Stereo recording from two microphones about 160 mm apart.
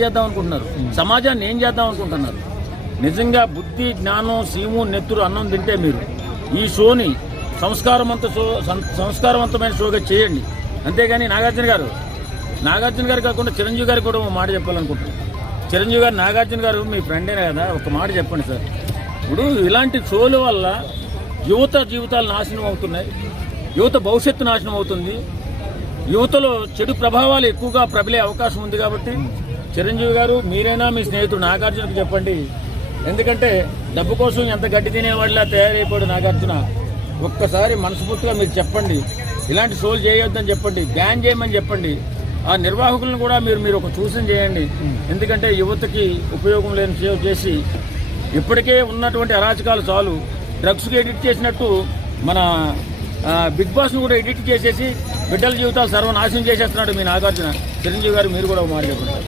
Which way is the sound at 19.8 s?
25° right (ahead or behind).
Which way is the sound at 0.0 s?
25° right (ahead or behind).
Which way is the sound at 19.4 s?
25° right (ahead or behind).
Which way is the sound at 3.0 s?
30° right (ahead or behind).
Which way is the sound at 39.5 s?
30° right (ahead or behind).